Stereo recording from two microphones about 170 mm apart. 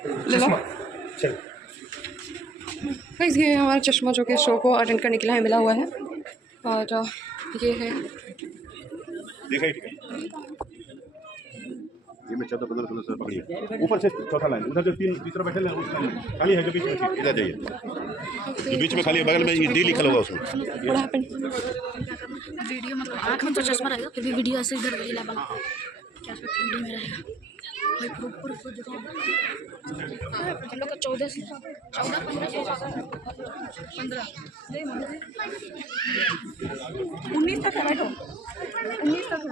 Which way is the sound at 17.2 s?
90° left.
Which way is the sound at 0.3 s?
30° left (ahead or behind).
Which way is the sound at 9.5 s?
90° left.